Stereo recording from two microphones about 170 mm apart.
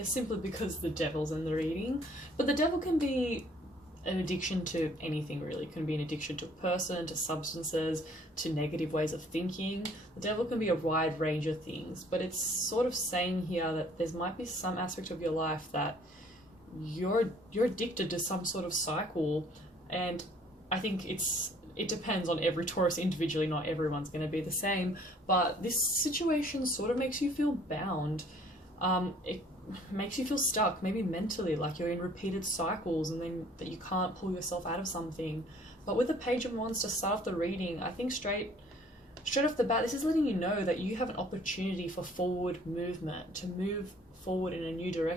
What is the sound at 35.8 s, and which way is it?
Speech, 50° left (ahead or behind).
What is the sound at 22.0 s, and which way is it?
Speech, 45° left (ahead or behind).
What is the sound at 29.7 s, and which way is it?
Speech, 50° left (ahead or behind).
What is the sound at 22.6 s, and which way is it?
Speech, 50° left (ahead or behind).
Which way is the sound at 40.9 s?
50° left (ahead or behind).